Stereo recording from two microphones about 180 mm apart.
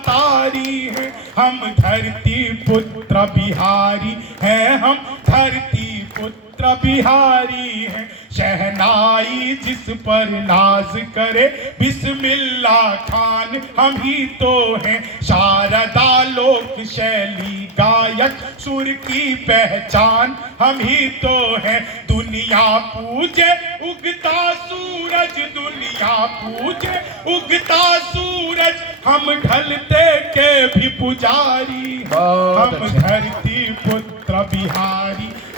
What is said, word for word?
तारी है, हम धरती पुत्र बिहारी है, हम धरती पुत्र बिहारी है। शहनाई जिस पर नाज करे बिस्मिल्लाह खान हम ही तो हैं। शारदा लोक शैली गायक सुर की पहचान हम ही तो हैं। दुनिया पूजे उगता सूरज, दुनिया पूजे उगता सूरज, हम ढलते के भी पुजारी, हम धरती पुत्र बिहारी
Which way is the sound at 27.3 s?
35° right (ahead or behind).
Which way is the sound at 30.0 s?
35° right (ahead or behind).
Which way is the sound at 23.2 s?
35° right (ahead or behind).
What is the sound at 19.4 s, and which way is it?
Speech, 35° right (ahead or behind).